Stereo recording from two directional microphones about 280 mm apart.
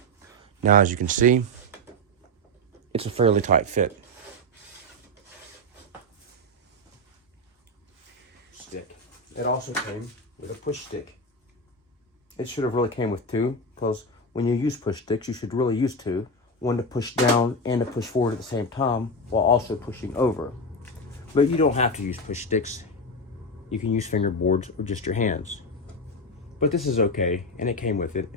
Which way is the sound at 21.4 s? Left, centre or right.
Left.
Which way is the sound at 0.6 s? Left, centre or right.
Right.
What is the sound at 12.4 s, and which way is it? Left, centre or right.
Speech, centre.